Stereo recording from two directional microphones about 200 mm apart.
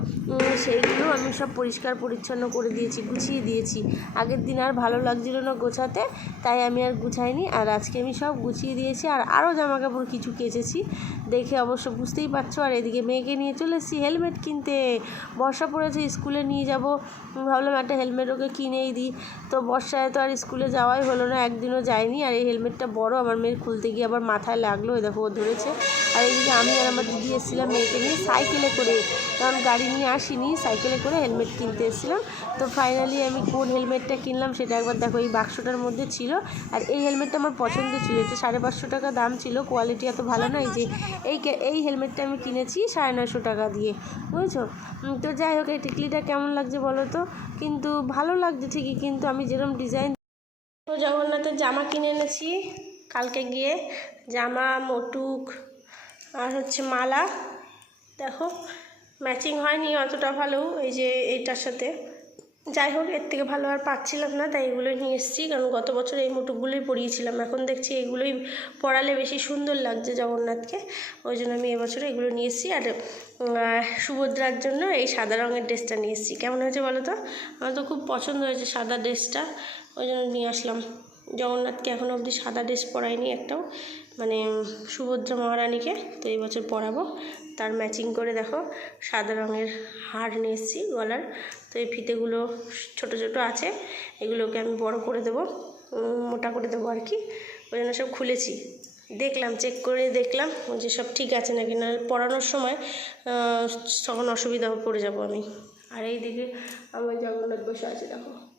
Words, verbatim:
সেইগুলো আমি সব পরিষ্কার পরিচ্ছন্ন করে দিয়েছি, গুছিয়ে দিয়েছি। আগের দিন আর ভালো লাগছিল না গোছাতে, তাই আমি আর গুছাইনি। আর আজকে আমি সব গুছিয়ে দিয়েছি। আর আরও জামাকাপড় কিছু কেচেছি, দেখে অবশ্য বুঝতেই পারছো। আর এদিকে মেয়েকে নিয়ে চলে এসেছি হেলমেট কিনতে। বর্ষা পড়েছে, স্কুলে নিয়ে যাব, ভাবলাম একটা হেলমেট ওকে কিনেই দিই। তো বর্ষায় তো আর স্কুলে যাওয়াই হলো না, একদিনও যায়নি। আর এই হেলমেটটা বড়, আমার মেয়ের খুলতে গিয়ে আবার মাথায় লাগলো, ওই দেখো ও ধরেছে। আর এইদিকে আমি আর আমার দিদি এসেছিলাম মেয়েকে নিয়ে সাইকেলে করে, কারণ গাড়ি নিয়ে আসিনি, সাইকেলে করে হেলমেট কিনতে এসেছিলাম। তো ফাইনালি আমি কোন হেলমেটটা কিনলাম সেটা একবার দেখো, এই বাক্সটার মধ্যে ছিল। আর এই হেলমেটটা আমার পছন্দ ছিল, এটা সাড়ে পাঁচশো টাকা দাম ছিল, কোয়ালিটি এত ভালো না। এই যে এই এই হেলমেটটা আমি কিনেছি সাড়ে নয়শো টাকা দিয়ে, বুঝেছো। তো যাই হোক, এই টিকলিটা কেমন লাগছে বলো তো, কিন্তু ভালো লাগছে ঠিকই, কিন্তু আমি যেরকম ডিজাইন। তো জগন্নাথের জামা কিনে এনেছি কালকে গিয়ে, জামা, মোটুক আর হচ্ছে মালা। দেখো ম্যাচিং হয়নি অতটা ভালো এই যে এইটার সাথে, যাই হোক এর থেকে ভালো আর পাচ্ছিলাম না, তাই এগুলোই নিয়ে এসেছি। কারণ গত বছর এই মুটুকগুলোই পরিয়েছিলাম, এখন দেখছি এগুলোই পরালে বেশি সুন্দর লাগছে জগন্নাথকে, ওই জন্য আমি এবছর এগুলো নিয়ে এসেছি। আর সুভদ্রার জন্য এই সাদা রঙের ড্রেসটা নিয়ে এসেছি। কেমন হয়েছে বলো তো, আমার তো খুব পছন্দ হয়েছে সাদা ড্রেসটা, ওই জন্য নিয়ে আসলাম। জগন্নাথকে এখনও অবধি সাদা ড্রেস পরাইনি একটাও, মানে সুভদ্রা মহারানীকে, তো এই বছর পরাবো। তার ম্যাচিং করে দেখো সাদা রঙের হার নিয়ে এসেছি গলার। তো এই ফিতেগুলো ছোটো ছোটো আছে, এগুলোকে আমি বড় করে দেবো, মোটা করে দেবো আর কি, ওই জন্য সব খুলেছি। দেখলাম, চেক করে দেখলাম যে সব ঠিক আছে নাকি, না পরানোর সময় তখন অসুবিধা পড়ে যাব আমি। আর এই দিকে আমার জগন্নাথ বসে আছে দেখো।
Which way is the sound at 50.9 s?
25° right (ahead or behind).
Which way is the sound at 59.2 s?
10° right (ahead or behind).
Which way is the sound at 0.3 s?
10° left (ahead or behind).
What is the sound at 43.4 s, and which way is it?
Speech, 15° left (ahead or behind).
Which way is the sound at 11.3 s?
15° left (ahead or behind).